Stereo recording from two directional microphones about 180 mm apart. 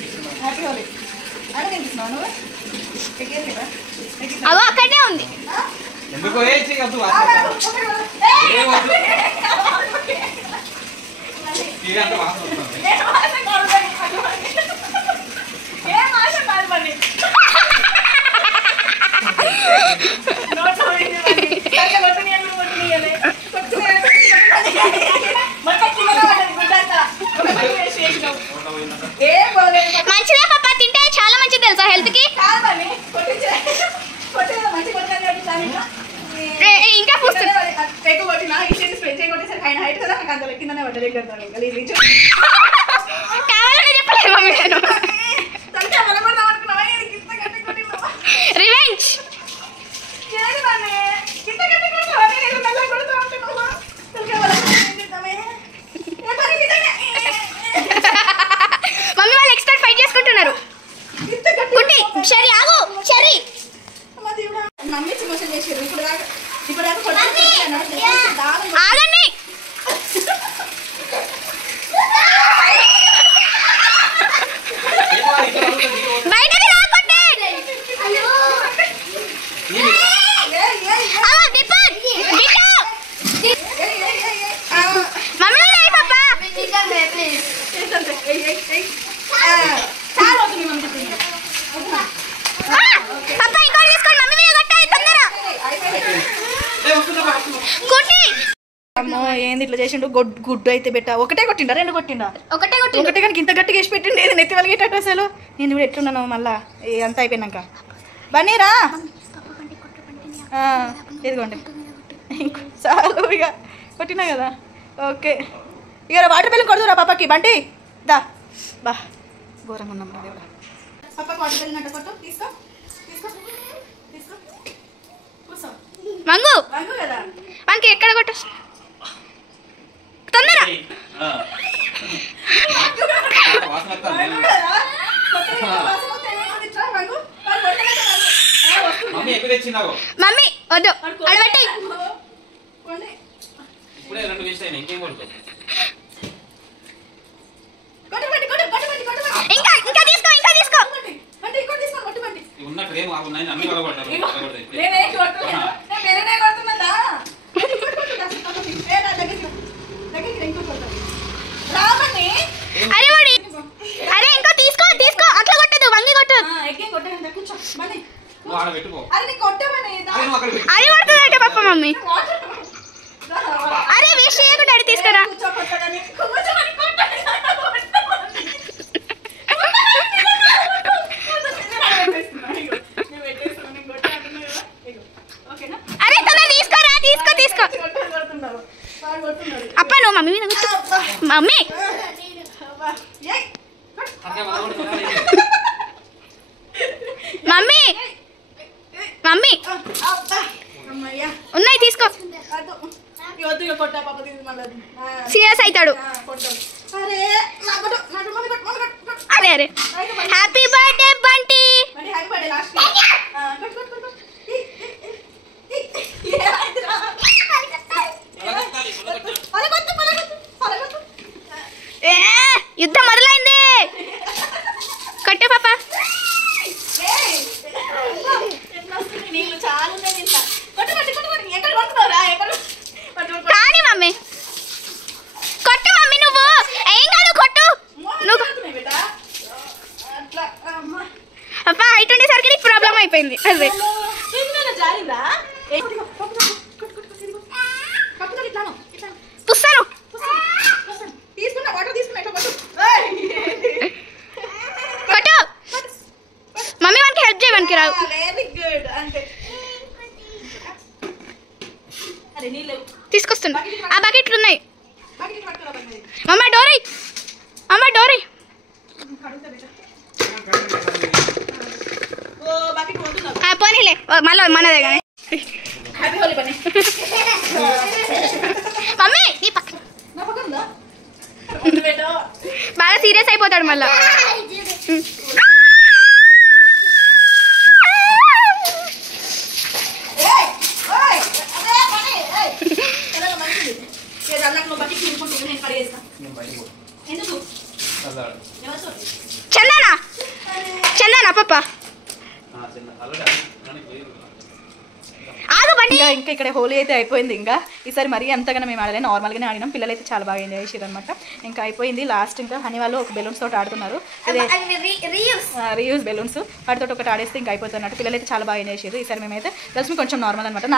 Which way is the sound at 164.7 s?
20° left (ahead or behind).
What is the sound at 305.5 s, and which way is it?
A woman's voice, 5° left (ahead or behind).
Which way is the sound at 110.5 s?
Centre (ahead or behind).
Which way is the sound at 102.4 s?
20° left (ahead or behind).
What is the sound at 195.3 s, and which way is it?
Laughter, 10° left (ahead or behind).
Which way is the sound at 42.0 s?
5° left (ahead or behind).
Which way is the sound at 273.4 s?
Centre (ahead or behind).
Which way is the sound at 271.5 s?
55° right (ahead or behind).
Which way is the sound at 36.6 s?
5° left (ahead or behind).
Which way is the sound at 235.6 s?
Centre (ahead or behind).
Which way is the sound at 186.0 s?
5° right (ahead or behind).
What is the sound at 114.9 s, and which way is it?
A woman's voice, centre (ahead or behind).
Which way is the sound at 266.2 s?
Centre (ahead or behind).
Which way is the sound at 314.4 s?
10° left (ahead or behind).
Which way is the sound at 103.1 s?
Centre (ahead or behind).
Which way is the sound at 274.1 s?
10° left (ahead or behind).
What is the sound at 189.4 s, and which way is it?
Speech, 5° left (ahead or behind).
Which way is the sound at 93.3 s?
15° left (ahead or behind).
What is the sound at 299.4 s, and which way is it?
A woman's voice, 5° left (ahead or behind).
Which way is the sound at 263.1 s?
5° left (ahead or behind).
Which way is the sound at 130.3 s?
5° left (ahead or behind).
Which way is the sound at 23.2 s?
5° left (ahead or behind).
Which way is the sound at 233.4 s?
5° left (ahead or behind).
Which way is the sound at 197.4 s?
10° left (ahead or behind).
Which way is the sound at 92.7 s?
Centre (ahead or behind).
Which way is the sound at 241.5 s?
10° left (ahead or behind).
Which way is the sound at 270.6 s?
35° right (ahead or behind).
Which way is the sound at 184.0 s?
5° left (ahead or behind).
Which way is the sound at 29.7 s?
5° left (ahead or behind).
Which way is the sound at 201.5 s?
5° left (ahead or behind).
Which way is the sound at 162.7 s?
5° left (ahead or behind).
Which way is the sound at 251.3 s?
5° right (ahead or behind).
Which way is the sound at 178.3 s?
20° left (ahead or behind).